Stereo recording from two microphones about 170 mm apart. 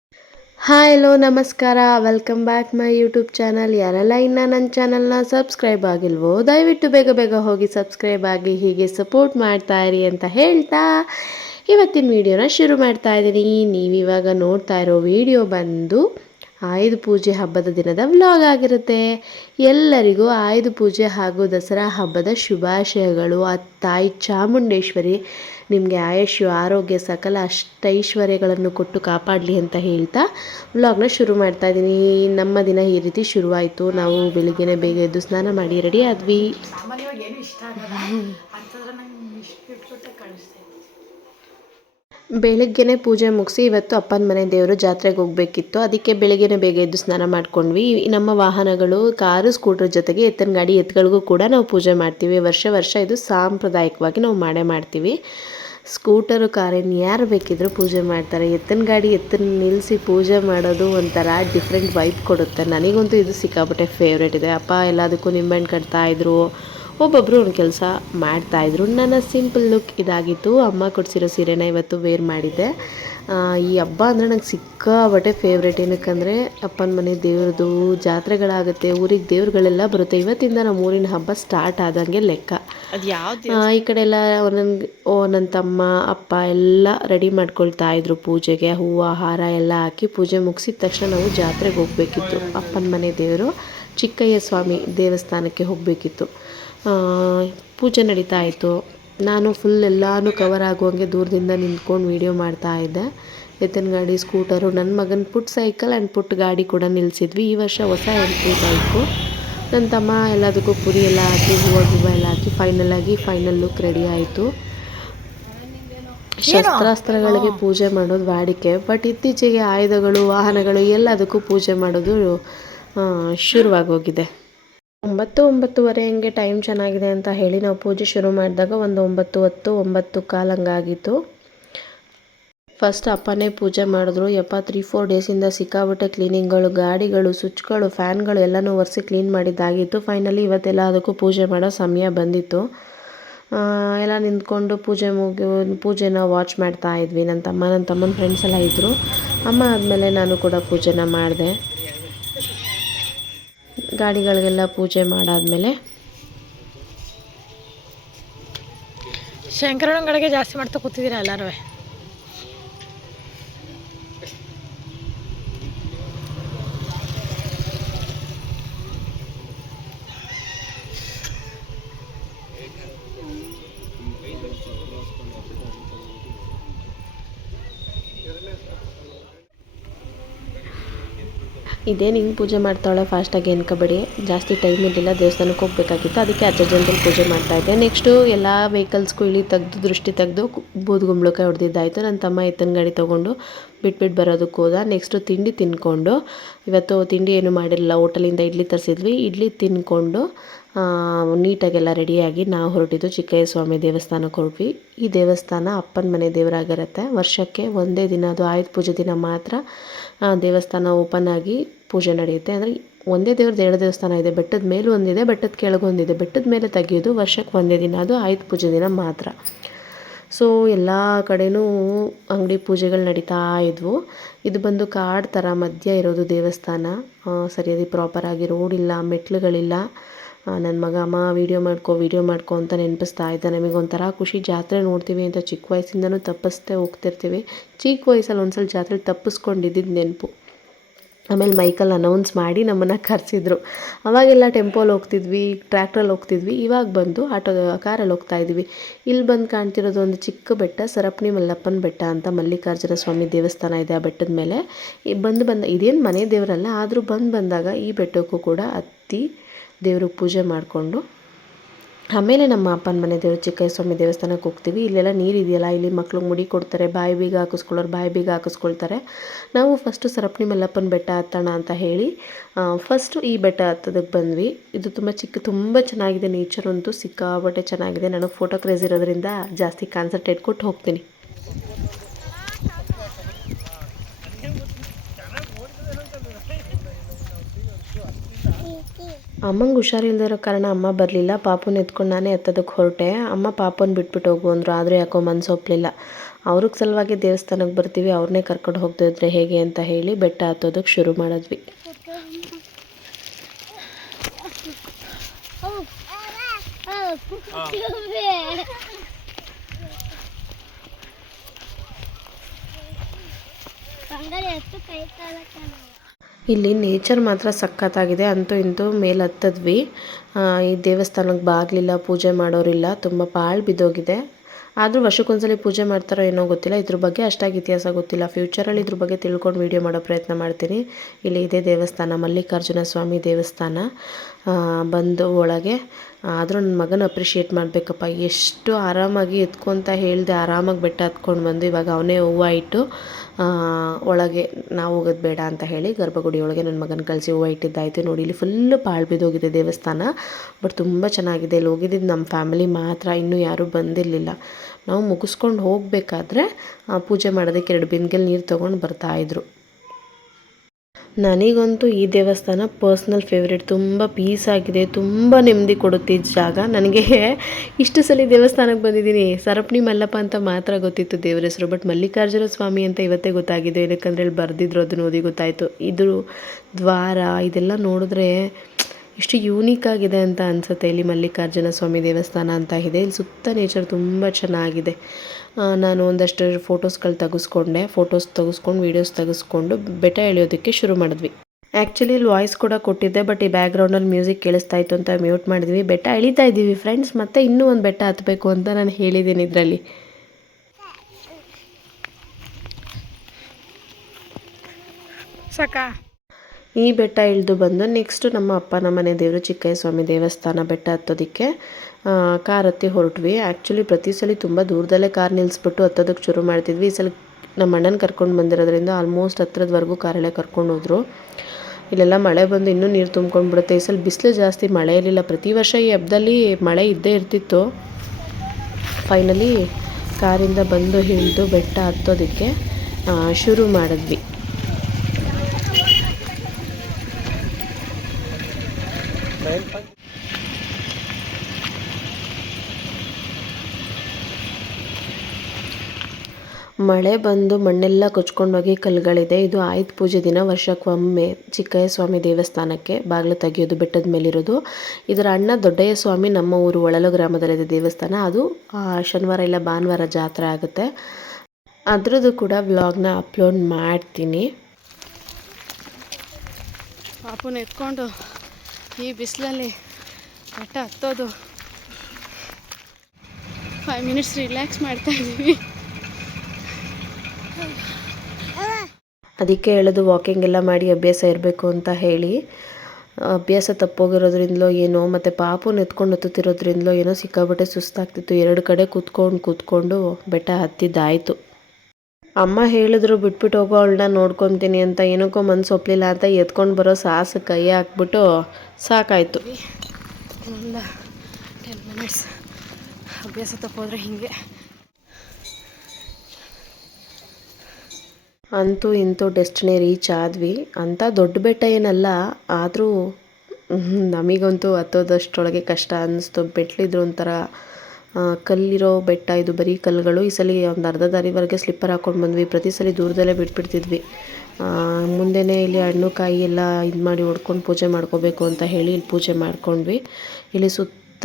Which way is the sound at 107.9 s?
85° right.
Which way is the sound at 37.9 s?
Centre (ahead or behind).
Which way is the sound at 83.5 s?
25° left (ahead or behind).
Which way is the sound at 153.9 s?
20° left (ahead or behind).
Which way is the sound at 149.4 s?
20° left (ahead or behind).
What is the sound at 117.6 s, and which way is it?
Speech, 25° left (ahead or behind).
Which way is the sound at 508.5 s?
20° left (ahead or behind).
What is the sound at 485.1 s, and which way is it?
Speech, 15° left (ahead or behind).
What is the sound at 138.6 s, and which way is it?
Speech, 15° left (ahead or behind).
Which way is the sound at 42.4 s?
20° left (ahead or behind).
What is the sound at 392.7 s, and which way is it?
Speech, 10° left (ahead or behind).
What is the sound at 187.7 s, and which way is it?
A woman's voice, 30° left (ahead or behind).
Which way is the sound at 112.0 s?
30° left (ahead or behind).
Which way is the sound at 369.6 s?
5° left (ahead or behind).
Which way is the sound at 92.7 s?
20° left (ahead or behind).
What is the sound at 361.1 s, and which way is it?
A woman's voice, 15° left (ahead or behind).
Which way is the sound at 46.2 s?
25° left (ahead or behind).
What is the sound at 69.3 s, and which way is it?
A woman's voice, 30° left (ahead or behind).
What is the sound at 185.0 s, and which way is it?
A woman's voice, 25° left (ahead or behind).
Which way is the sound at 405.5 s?
10° right (ahead or behind).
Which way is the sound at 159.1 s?
5° right (ahead or behind).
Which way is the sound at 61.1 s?
20° left (ahead or behind).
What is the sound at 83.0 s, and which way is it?
Speech, centre (ahead or behind).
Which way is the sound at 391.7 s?
15° left (ahead or behind).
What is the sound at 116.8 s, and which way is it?
Speech, 25° left (ahead or behind).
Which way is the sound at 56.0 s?
20° left (ahead or behind).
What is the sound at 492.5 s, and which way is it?
Speech, 15° left (ahead or behind).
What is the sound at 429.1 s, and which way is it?
Speech, 25° left (ahead or behind).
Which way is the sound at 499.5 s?
5° right (ahead or behind).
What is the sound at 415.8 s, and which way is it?
Speech, 20° left (ahead or behind).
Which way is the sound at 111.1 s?
70° right (ahead or behind).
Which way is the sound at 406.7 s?
15° left (ahead or behind).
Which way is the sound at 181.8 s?
30° left (ahead or behind).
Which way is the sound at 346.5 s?
20° left (ahead or behind).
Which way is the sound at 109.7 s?
25° left (ahead or behind).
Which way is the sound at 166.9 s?
45° right (ahead or behind).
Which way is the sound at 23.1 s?
25° left (ahead or behind).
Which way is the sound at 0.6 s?
20° left (ahead or behind).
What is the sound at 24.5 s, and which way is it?
Speech, 10° left (ahead or behind).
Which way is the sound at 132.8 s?
25° left (ahead or behind).